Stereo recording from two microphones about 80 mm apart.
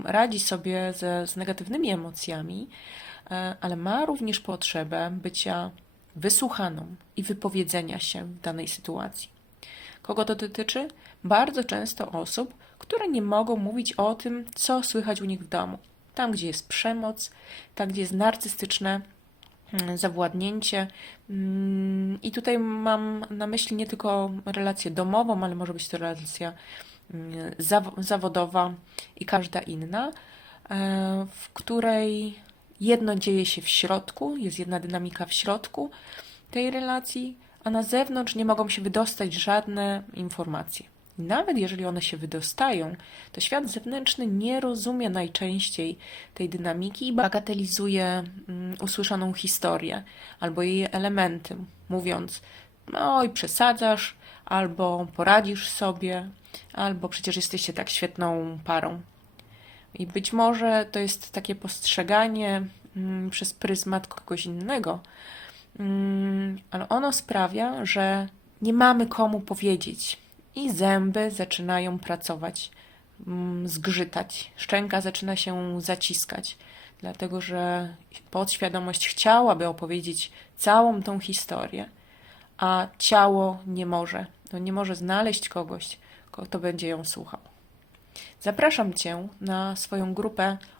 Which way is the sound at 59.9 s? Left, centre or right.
Right.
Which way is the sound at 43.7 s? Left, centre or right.
Right.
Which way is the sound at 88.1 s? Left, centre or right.
Right.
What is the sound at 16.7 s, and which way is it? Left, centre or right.
Speech, right.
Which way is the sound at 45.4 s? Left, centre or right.
Right.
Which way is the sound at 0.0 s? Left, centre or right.
Right.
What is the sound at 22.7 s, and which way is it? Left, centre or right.
Speech, right.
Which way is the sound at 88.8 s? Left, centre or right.
Right.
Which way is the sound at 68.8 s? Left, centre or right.
Right.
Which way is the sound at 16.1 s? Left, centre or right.
Right.